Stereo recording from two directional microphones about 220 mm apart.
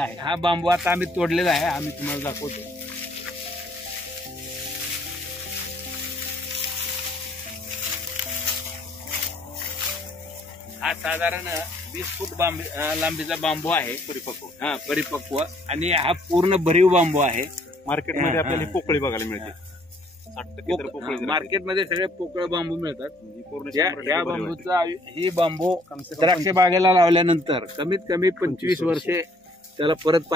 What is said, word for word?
हा बांबू आता आम्ही तोडलेला आहे, आम्ही तुम्हाला दाखवतो. हा साधारण वीस फूट बांब लांबीचा बांबू आहे, परिपक्व. हा परिपक्व आणि हा पूर्ण भरीव बांबू आहे. मार्केटमध्ये आपल्याला पोकळी बघायला मिळते. मार्केटमध्ये सगळे पोकळ बांबू मिळतात. या बांबूचा ही बांबू द्राक्ष बागेला लावल्यानंतर कमीत कमी पंचवीस वर्षे त्याला परत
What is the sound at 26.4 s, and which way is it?
A man's voice, 15° right (ahead or behind).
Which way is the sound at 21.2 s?
20° right (ahead or behind).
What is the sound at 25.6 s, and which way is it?
Speech, 5° left (ahead or behind).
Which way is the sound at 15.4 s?
30° right (ahead or behind).